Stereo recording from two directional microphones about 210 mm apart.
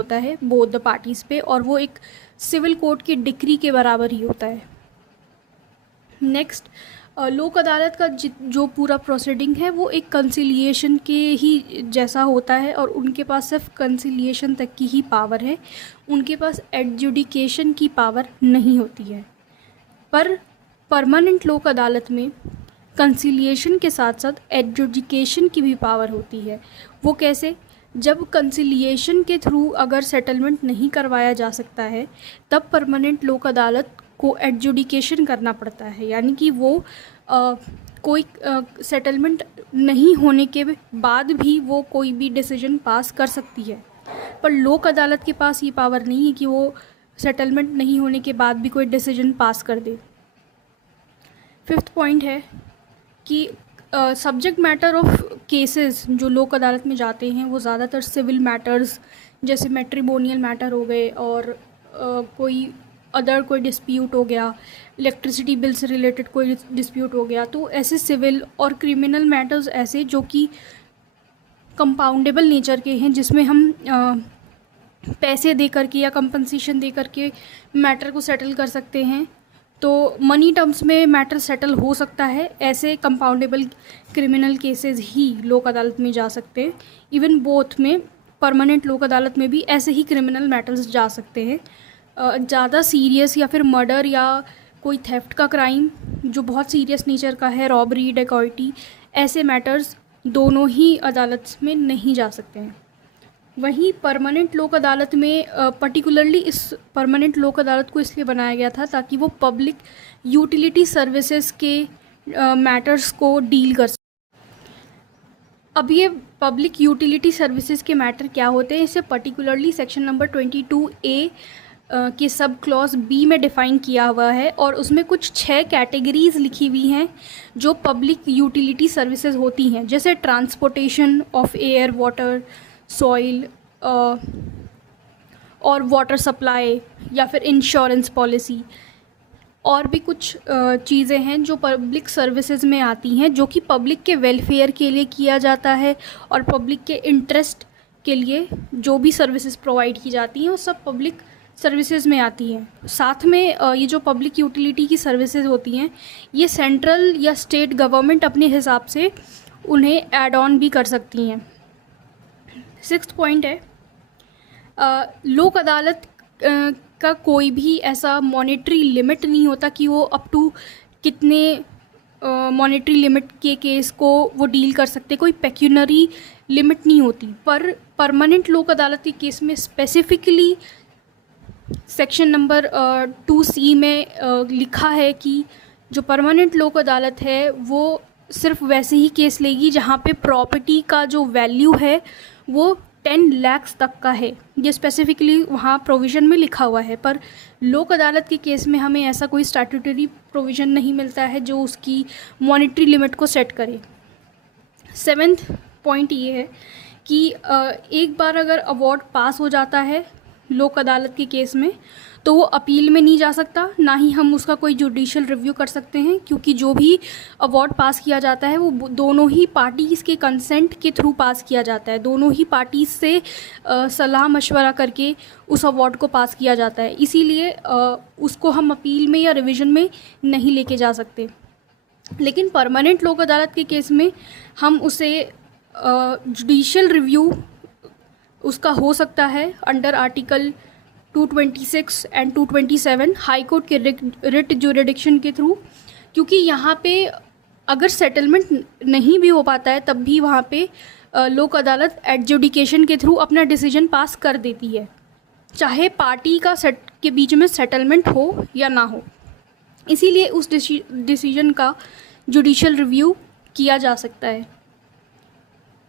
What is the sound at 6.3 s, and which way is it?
A woman's voice, 45° right (ahead or behind).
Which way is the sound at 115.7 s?
45° right (ahead or behind).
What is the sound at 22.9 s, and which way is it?
Speech, 55° right (ahead or behind).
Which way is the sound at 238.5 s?
45° right (ahead or behind).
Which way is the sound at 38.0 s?
50° right (ahead or behind).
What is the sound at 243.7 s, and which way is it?
A woman's voice, 50° right (ahead or behind).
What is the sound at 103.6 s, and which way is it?
A woman's voice, 45° right (ahead or behind).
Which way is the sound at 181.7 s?
50° right (ahead or behind).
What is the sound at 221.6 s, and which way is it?
A woman's voice, 50° right (ahead or behind).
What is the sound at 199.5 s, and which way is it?
A woman's voice, 50° right (ahead or behind).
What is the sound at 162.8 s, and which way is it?
A woman's voice, 45° right (ahead or behind).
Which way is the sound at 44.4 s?
50° right (ahead or behind).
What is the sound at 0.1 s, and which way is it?
A woman's voice, 50° right (ahead or behind).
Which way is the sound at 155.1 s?
55° right (ahead or behind).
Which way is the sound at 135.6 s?
45° right (ahead or behind).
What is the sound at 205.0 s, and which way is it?
A woman's voice, 45° right (ahead or behind).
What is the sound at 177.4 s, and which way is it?
A woman's voice, 50° right (ahead or behind).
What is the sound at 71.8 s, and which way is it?
Speech, 45° right (ahead or behind).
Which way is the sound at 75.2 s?
55° right (ahead or behind).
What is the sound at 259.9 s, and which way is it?
A woman's voice, 45° right (ahead or behind).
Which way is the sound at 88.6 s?
50° right (ahead or behind).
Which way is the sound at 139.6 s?
50° right (ahead or behind).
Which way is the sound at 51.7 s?
45° right (ahead or behind).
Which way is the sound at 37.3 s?
50° right (ahead or behind).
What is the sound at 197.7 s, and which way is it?
A woman's voice, 45° right (ahead or behind).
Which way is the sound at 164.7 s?
45° right (ahead or behind).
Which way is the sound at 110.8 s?
50° right (ahead or behind).